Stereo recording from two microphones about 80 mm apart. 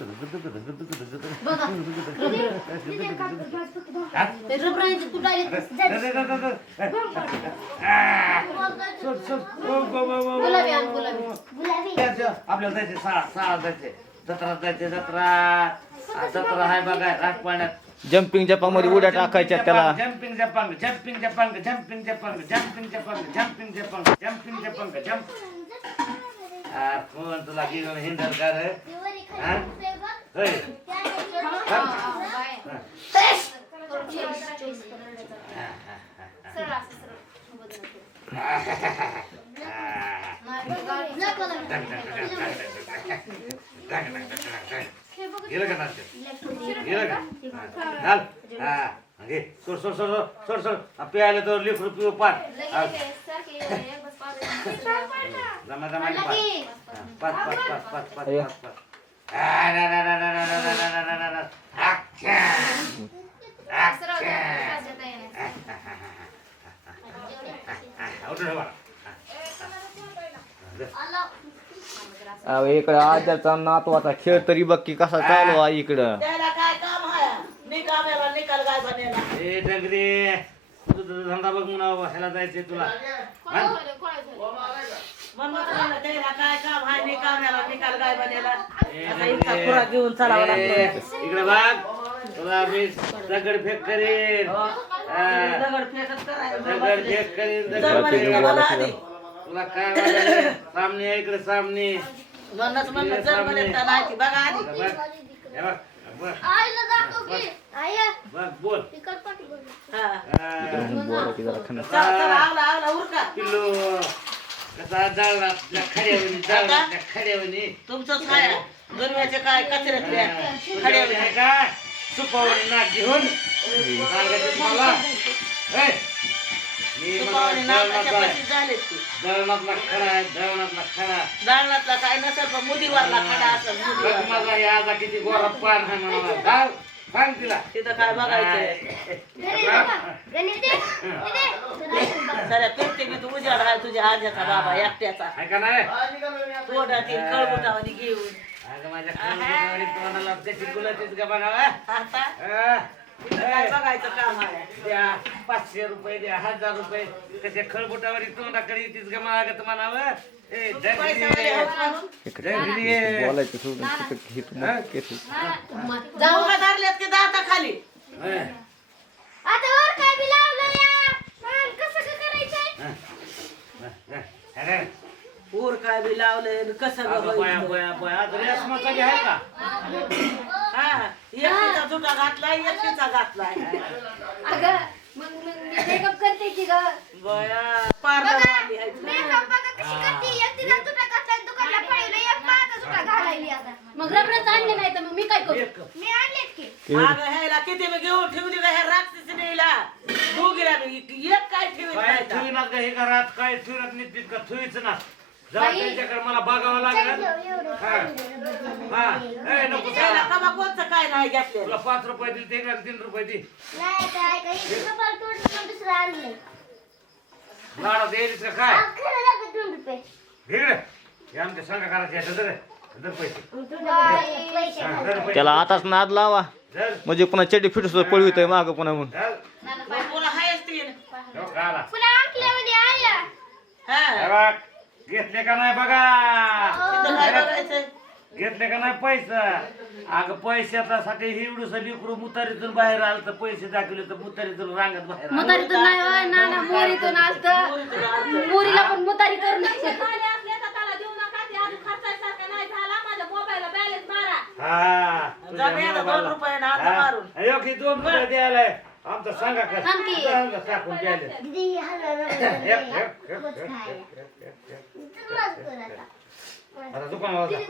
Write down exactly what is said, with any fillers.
आपल्याला जायचे सहा सहा जायचे जत्रा जायचे जत्रा जत्रा आहे बघा राख पाण्यात जम्पिंग जपांग मध्ये उड्या टाकायच्या त्याला jumping जपांग jumping जपांग jumping जपांग jumping जपांग jumping जपांग jumping जपांग jump कोण तुला घेऊन हिंडल का रे गेलं का गेलं का घे सोड सोड सोड सोड सोड प्यायला तर लिफ्ट पिऊ पाच जमा जमा पाच पाच पाच पाच पाच पाच पाच इकडे आजाचा नातवाचा खेळ तरी बघ की कसा चालू आहे इकडं धंदा बघ म्हणा ह्याला जायचंय तुला इकडे बघ तुला मी दगड फेक करीन दगड फेक करीन तुला काय सामने इकडे सामने बोल पिल्लू कसा जाळला खड्यावणी जाळला खड्यावणी तुमचंच काय गरव्याचे काय कचऱ्यातल्या खड्यावणी आहे का सुपावणी नाक घेऊन सांगायचं मला दळणातला खडा आहे दळणातला खडा दळणातला काय नसेल पण मुदीवरला खडा असेल माझा याचा किती गोरा पान आहे म्हणा सांग तिला तिथं काय बघायचं सर तुझे मी तू उजाड आहे तुझ्या आज्याचा बाबा एकट्याचा आहे का नाही तोडाची कळबुटावानी घेऊन माझ्या कळबुटावानी तोंडाला कशी गुलाबीच का बघावा आता काय बघायचं काम आहे द्या पाचशे रुपये द्या हजार रुपये कशा खळबुटावर तोंडाकडे येतीस का मागत म्हणावं खाली ऊर काय बी लावलंय कसं रेशमाचा घ्याय का हा एकटीचा जुटा घातलाय एकटीचा घातलाय अगं मग मी मेकअप करते की ग बया पार्लर वाली आहे मेकअप बघा कशी करते एकटीचा जुटा घातलाय दुकानला पळले एक माझा जुटा घालायली आता मग रबरच आणले नाही तर मग मी काय करू मी आणलेत की अगं ह्याला किती मी घेऊन ठेवली का ह्या राक्षसी नेला दोघीला एक काय ठेवत नाही ठेवी ना हे घरात काय ठेवत नाही का ठेवीच ना त्यांच्याकडे मला बघावं लागेल हा ए नको त्याला कमा कोणचं काय नाही घेतलं तुला पाच रुपये दिले ते का तीन रुपये दे नाही काय काही कपाल तोडून दुसरं आणले लाडा देईस का काय खरं लागत दोन रुपये घे हे आमच्या संघ करायचे आहे तर दर पैसे त्याला आताच नाद लावा म्हणजे पुन्हा चड्डी फिटूस पळवितोय माग पुन्हा म्हणून पुन्हा हायच ते पुन्हा आणल्यामध्ये आया हा घेतले का नाही बघा घेतले का नाही पैसा अगं पैशासाठी हिवडूस लिकरू मुतारीतून बाहेर आलं तर पैसे दाखवले तर मुतारीतून रांगत बाहेर मुतारीतून नाही होय ना ना मोरीतून आलत मोरीला पण मुतारी करून दोन रुपये द्यायला आमचा सांगा टाकून द्यायला आता दुकानावर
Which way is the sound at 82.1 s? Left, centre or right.
Right.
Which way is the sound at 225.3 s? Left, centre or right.
Centre.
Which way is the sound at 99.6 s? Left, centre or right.
Centre.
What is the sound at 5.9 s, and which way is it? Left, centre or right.
A man's voice, centre.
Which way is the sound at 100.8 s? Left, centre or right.
Centre.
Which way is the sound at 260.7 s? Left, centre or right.
Right.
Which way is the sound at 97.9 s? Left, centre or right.
Centre.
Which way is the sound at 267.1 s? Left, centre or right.
Right.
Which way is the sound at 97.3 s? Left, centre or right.
Centre.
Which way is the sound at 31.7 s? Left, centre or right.
Centre.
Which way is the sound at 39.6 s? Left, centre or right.
Centre.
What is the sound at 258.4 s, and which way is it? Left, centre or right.
A man's voice, right.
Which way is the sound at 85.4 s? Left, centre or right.
Right.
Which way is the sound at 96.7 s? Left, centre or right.
Right.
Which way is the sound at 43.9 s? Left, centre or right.
Centre.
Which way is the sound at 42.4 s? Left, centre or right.
Centre.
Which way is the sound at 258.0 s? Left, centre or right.
Centre.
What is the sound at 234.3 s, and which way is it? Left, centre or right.
A man's voice, right.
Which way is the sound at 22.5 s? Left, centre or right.
Centre.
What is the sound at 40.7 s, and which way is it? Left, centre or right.
A child's voice, centre.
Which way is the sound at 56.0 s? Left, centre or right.
Left.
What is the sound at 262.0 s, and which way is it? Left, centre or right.
Goat, right.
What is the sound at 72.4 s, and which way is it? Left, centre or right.
Speech, right.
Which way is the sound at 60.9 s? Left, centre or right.
Centre.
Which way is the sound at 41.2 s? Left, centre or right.
Centre.